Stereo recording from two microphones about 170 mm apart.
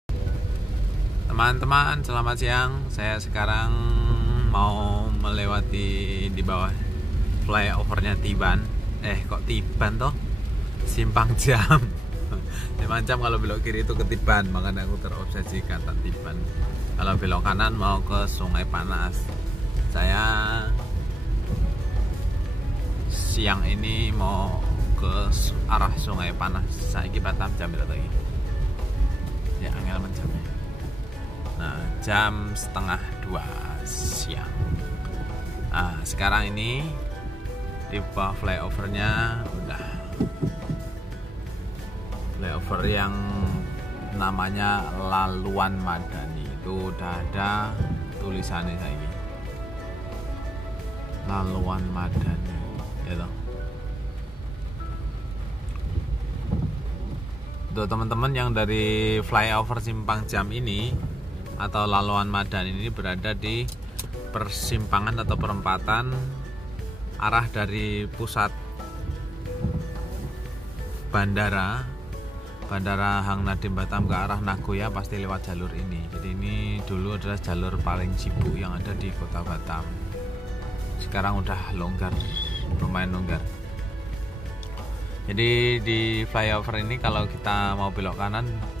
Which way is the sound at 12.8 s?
5° right (ahead or behind).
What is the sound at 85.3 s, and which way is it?
Speech, 5° left (ahead or behind).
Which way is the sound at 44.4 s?
10° left (ahead or behind).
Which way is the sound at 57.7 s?
5° left (ahead or behind).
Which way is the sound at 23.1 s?
10° right (ahead or behind).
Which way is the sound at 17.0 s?
5° right (ahead or behind).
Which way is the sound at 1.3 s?
Centre (ahead or behind).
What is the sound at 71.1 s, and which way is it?
Speech, centre (ahead or behind).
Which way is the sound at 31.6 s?
5° right (ahead or behind).